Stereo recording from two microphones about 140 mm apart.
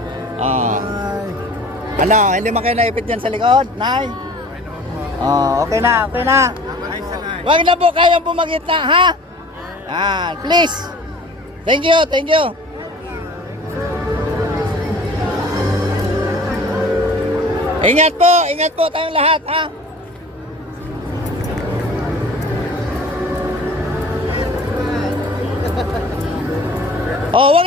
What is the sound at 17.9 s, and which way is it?
Speech, 45° right (ahead or behind).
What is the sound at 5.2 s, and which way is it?
Speech, 25° right (ahead or behind).